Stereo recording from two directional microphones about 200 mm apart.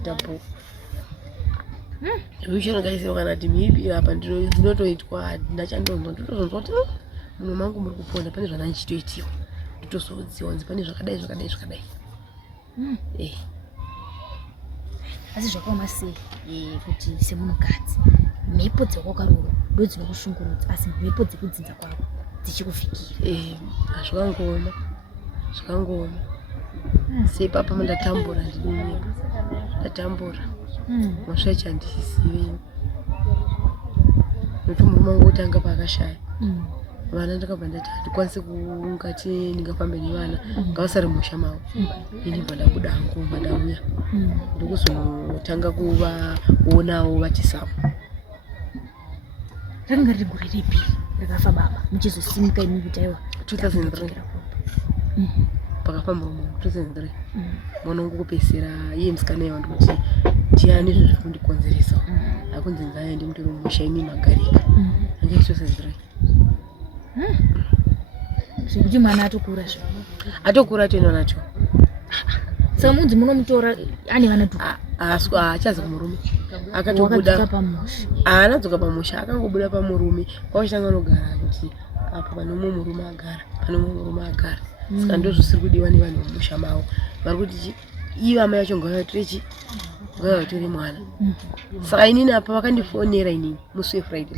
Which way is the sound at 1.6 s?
45° right (ahead or behind).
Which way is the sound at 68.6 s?
50° right (ahead or behind).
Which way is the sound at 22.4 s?
50° right (ahead or behind).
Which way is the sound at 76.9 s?
50° right (ahead or behind).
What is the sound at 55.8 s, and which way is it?
Speech, centre (ahead or behind).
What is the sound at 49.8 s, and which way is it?
Speech, 50° right (ahead or behind).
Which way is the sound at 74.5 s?
Centre (ahead or behind).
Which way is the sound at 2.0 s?
50° right (ahead or behind).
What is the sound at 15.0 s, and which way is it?
A woman's voice, 50° right (ahead or behind).